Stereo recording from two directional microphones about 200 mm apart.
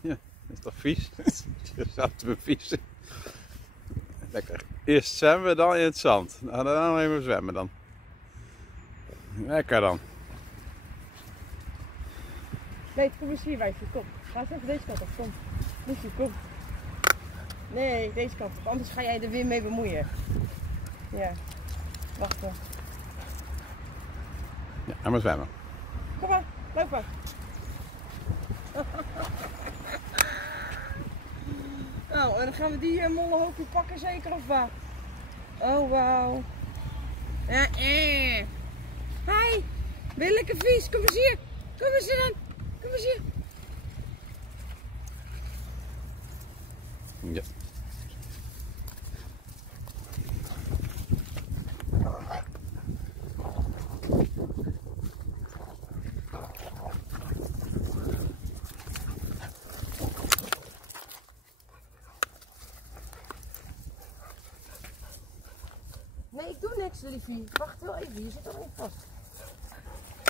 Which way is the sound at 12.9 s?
40° right (ahead or behind).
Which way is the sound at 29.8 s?
50° right (ahead or behind).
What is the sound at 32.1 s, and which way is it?
Speech, 55° right (ahead or behind).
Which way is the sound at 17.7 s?
35° right (ahead or behind).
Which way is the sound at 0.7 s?
Centre (ahead or behind).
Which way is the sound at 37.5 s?
50° right (ahead or behind).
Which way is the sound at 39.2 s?
55° right (ahead or behind).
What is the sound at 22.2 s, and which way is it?
Speech, 40° right (ahead or behind).